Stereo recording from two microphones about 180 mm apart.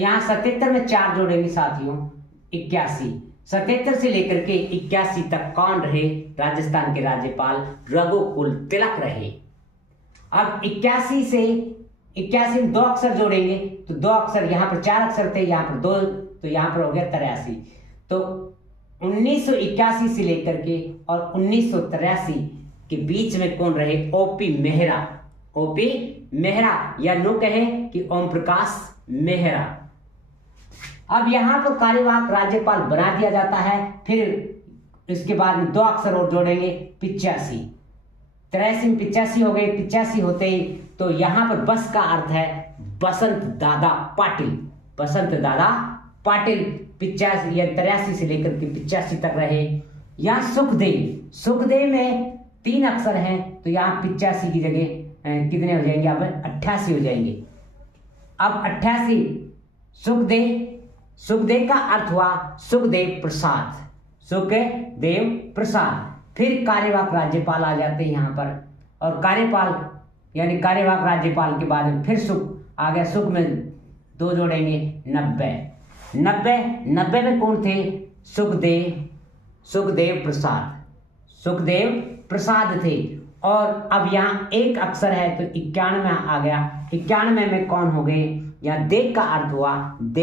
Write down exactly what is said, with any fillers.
यहाँ सतहत्तर में चार जोड़ेंगे साथियों, इक्यासी। सतहत्तर से लेकर के इक्यासी तक कौन रहे राजस्थान के राज्यपाल? रघुकुल तिलक रहे। अब इक्यासी से इक्यासी में दो अक्षर जोड़ेंगे तो दो अक्षर, यहाँ पर चार अक्षर थे, यहाँ पर दो, तो यहाँ पर हो गया तिरासी। तो उन्नीस सौ इक्यासी से लेकर के और उन्नीस सौ तिरासी के बीच में कौन रहे? ओपी मेहरा। ओपी मेहरा, या नो कहे कि ओम प्रकाश मेहरा। अब यहां पर कार्यवाहक राज्यपाल बना दिया जाता है। फिर इसके बाद में दो अक्षर और जोड़ेंगे, पिचासी। तिरासी में पिचासी हो गए, पिचासी होते ही तो यहां पर बस का अर्थ है बसंत दादा पाटिल। बसंत दादा पाटिल पिचासी या तिरासी से लेकर के पिचासी तक रहे। यहाँ सुखदेव, सुखदेव में तीन अक्षर हैं तो यहाँ पिचासी की जगह कितने हो जाएंगे? अब अट्ठासी हो जाएंगे। अब अट्ठासी सुखदेव, सुखदेव का अर्थ हुआ सुखदेव प्रसाद, सुखदेव प्रसाद। फिर कार्यवाहक राज्यपाल आ जाते हैं यहाँ पर, और कार्यपाल यानी कार्यवाहक राज्यपाल के बाद में फिर सुख आ गया। सुख में दो जोड़ेंगे, नब्बे। नब्बे नब्बे में कौन थे? सुखदेव, सुखदेव प्रसाद, सुखदेव प्रसाद थे। और अब यहाँ एक अक्षर है तो इक्यानवे आ गया। इक्यानवे में कौन हो गए? यहाँ देव का अर्थ हुआ देव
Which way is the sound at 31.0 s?
25° left (ahead or behind).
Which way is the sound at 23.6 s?
40° left (ahead or behind).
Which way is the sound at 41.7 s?
35° left (ahead or behind).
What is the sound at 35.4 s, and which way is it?
Speech, 25° left (ahead or behind).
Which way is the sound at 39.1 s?
30° left (ahead or behind).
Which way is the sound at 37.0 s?
30° left (ahead or behind).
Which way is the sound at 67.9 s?
15° left (ahead or behind).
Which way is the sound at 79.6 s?
20° left (ahead or behind).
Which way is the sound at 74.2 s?
10° left (ahead or behind).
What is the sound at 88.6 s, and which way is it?
Speech, 15° left (ahead or behind).